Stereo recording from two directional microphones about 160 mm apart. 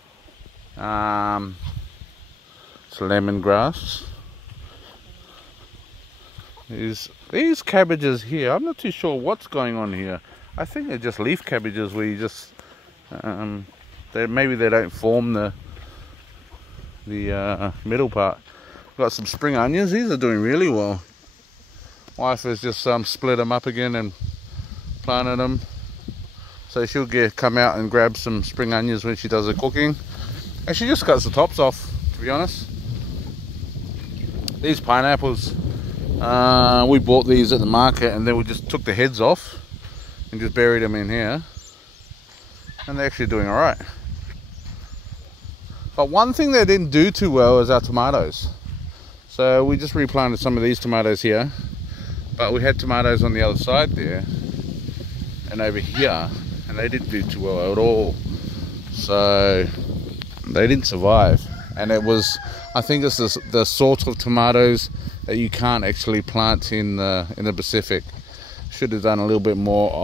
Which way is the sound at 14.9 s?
Centre (ahead or behind).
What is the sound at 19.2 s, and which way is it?
Speech, 5° right (ahead or behind).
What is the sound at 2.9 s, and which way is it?
Speech, 15° right (ahead or behind).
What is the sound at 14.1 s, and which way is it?
Speech, 20° right (ahead or behind).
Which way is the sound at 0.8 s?
15° right (ahead or behind).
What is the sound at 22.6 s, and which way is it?
Speech, 5° right (ahead or behind).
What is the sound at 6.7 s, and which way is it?
Speech, 20° right (ahead or behind).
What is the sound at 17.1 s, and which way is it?
Speech, 20° right (ahead or behind).